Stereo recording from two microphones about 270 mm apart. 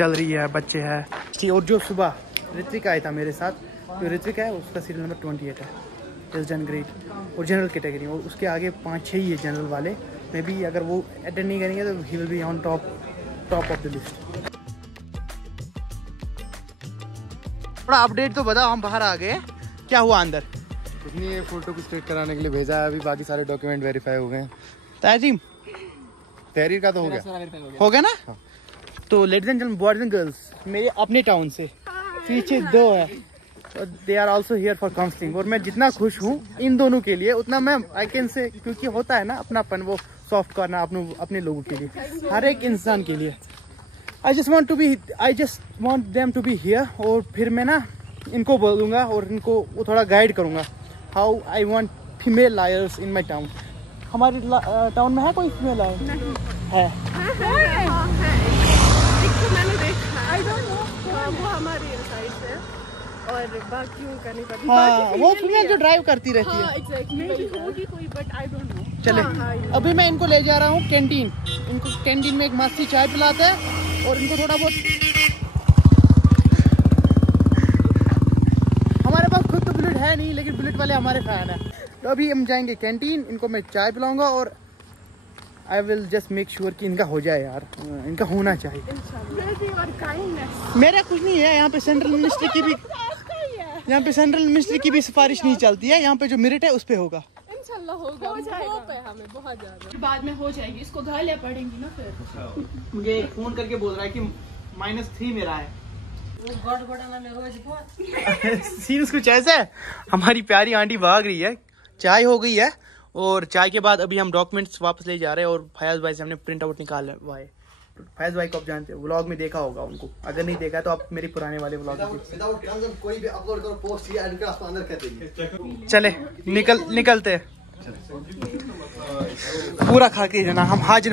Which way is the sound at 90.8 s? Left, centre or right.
Right.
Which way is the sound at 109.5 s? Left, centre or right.
Centre.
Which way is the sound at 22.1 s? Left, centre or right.
Right.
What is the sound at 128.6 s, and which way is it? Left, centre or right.
Speech, centre.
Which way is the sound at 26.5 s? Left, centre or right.
Right.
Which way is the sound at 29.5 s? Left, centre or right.
Centre.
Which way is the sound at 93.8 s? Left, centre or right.
Right.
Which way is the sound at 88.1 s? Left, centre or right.
Centre.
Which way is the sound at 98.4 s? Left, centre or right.
Centre.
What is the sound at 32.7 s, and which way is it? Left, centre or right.
Speech, right.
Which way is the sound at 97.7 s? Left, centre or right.
Centre.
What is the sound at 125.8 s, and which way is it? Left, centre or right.
A man's voice, centre.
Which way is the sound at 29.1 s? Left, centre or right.
Right.